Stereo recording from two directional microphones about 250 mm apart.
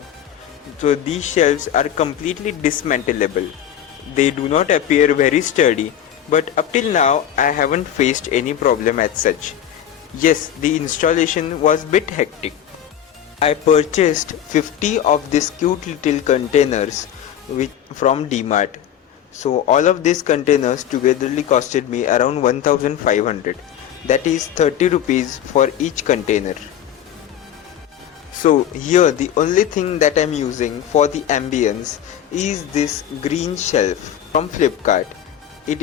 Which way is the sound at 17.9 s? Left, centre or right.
Left.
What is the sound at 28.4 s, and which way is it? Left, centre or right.
Speech, left.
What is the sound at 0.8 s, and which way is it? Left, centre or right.
Speech, left.